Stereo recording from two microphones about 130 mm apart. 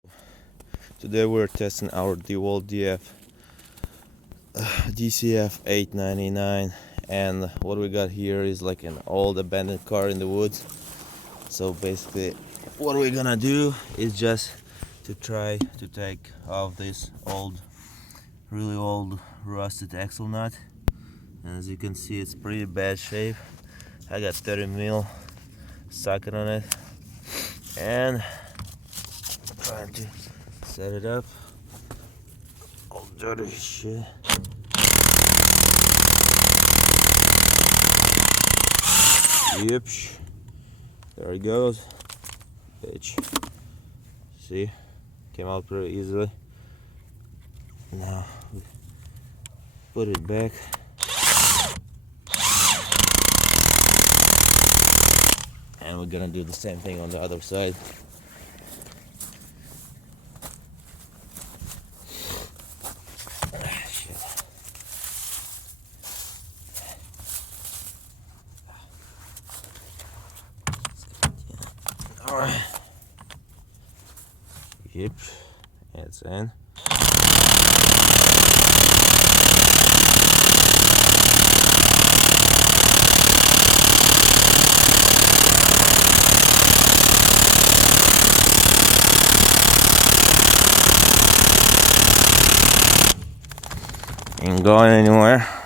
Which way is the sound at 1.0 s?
5° left (ahead or behind).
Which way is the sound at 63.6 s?
85° left.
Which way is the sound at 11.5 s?
20° left (ahead or behind).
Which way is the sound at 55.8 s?
50° left (ahead or behind).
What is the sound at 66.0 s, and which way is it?
Snake, 30° left (ahead or behind).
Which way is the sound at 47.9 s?
70° left (ahead or behind).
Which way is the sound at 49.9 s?
70° left (ahead or behind).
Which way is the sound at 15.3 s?
25° left (ahead or behind).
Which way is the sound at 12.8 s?
25° left (ahead or behind).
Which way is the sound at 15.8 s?
15° left (ahead or behind).